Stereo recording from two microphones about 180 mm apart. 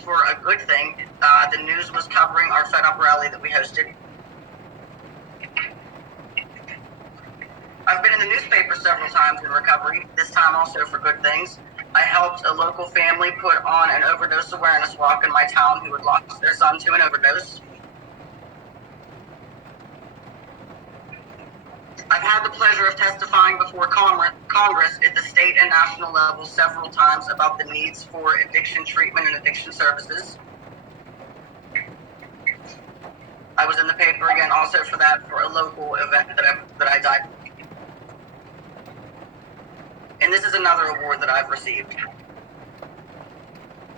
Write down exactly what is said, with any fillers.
for a good thing. Uh, the news was covering our Fed Up rally that we hosted. I've been in the newspaper several times in recovery, this time also for good things. I helped a local family put on an overdose awareness walk in my town who had lost their son to an overdose. I've had the pleasure of testifying before Congress at the state and national level several times about the needs for addiction treatment and addiction services. I was in the paper again also for that, for a local event that I, that I died. And this is another award that I've received.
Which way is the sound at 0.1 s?
15° right (ahead or behind).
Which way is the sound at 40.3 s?
20° right (ahead or behind).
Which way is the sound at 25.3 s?
15° right (ahead or behind).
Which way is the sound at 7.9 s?
20° right (ahead or behind).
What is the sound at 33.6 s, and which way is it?
Speech, 15° right (ahead or behind).